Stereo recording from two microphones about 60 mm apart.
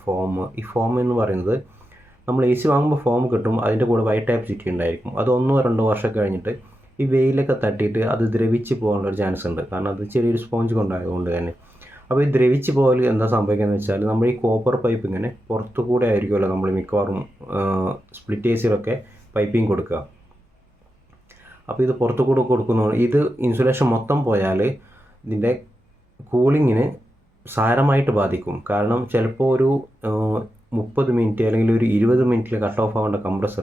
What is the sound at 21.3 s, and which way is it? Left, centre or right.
Speech, right.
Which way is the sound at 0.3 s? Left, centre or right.
Right.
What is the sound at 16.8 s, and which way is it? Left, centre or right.
Speech, right.